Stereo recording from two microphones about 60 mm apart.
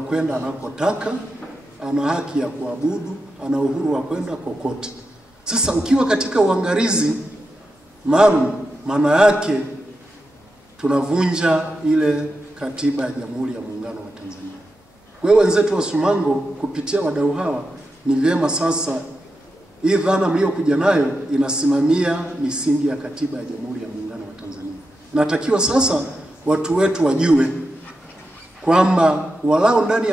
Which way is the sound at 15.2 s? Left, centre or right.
Centre.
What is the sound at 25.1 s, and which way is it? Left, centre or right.
A man's voice, centre.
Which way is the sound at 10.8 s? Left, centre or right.
Centre.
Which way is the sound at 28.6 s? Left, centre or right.
Centre.